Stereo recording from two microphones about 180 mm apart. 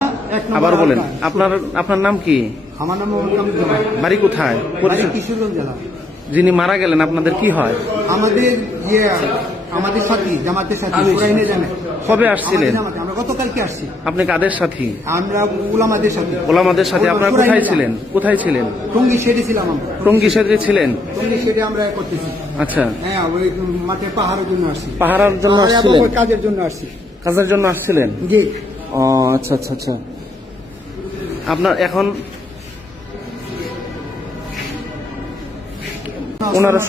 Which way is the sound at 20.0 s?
5° right (ahead or behind).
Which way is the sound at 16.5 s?
Centre (ahead or behind).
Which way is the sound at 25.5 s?
25° right (ahead or behind).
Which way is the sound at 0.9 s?
Centre (ahead or behind).